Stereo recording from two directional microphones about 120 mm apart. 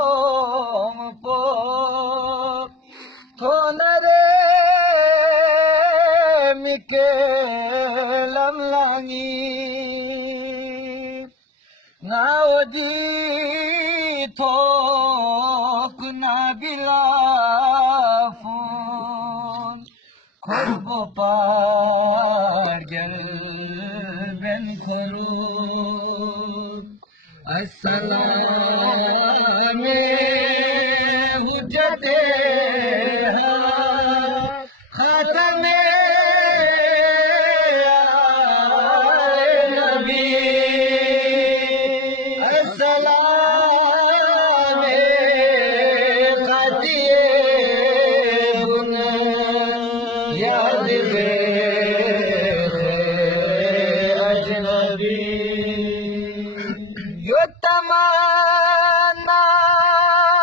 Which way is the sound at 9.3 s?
55° right (ahead or behind).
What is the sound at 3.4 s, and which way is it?
Male singing, 40° right (ahead or behind).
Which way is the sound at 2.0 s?
65° right (ahead or behind).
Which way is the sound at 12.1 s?
50° right (ahead or behind).